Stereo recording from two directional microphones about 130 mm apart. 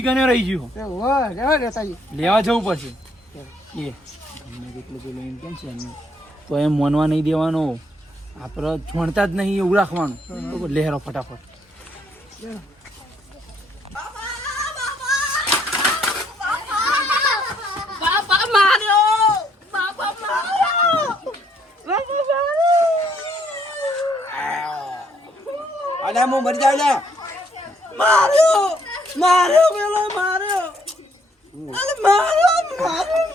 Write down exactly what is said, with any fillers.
કને રહી ગયો લેવા જવું પડશે એ ગમે તેટલું પેલું એમ કેમ છે એમને તો એમ મોનવા નહીં દેવાનો આપણે છોડતા જ નહીં એવું રાખવાનું તો લહેરો ફટાફટ અને હું મરી જાય ને માર્યો માર્યો પેલો માર્યો અરે માર્યો માર્યો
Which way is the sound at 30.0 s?
40° right (ahead or behind).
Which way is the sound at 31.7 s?
10° left (ahead or behind).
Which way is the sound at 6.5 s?
Centre (ahead or behind).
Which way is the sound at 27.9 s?
10° left (ahead or behind).